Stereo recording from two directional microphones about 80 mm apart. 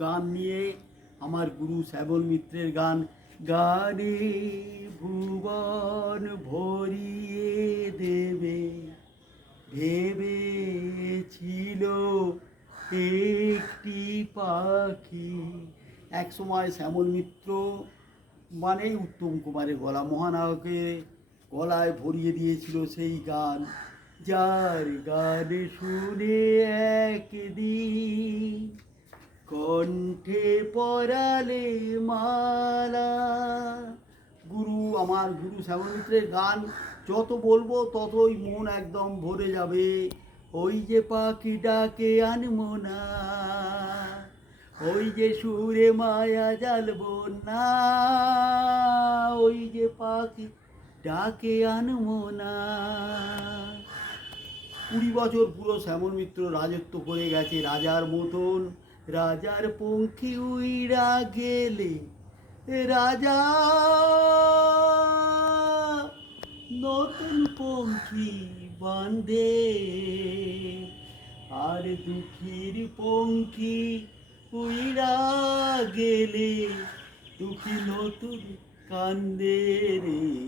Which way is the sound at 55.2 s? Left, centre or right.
Right.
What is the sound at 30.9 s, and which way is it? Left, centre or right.
Music, right.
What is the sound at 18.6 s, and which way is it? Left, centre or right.
Mantra, right.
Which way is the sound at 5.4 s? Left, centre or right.
Right.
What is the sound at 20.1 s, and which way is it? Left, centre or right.
Music, right.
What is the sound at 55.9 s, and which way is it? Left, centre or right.
Speech, right.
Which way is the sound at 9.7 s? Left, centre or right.
Right.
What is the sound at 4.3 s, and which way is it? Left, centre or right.
Speech, right.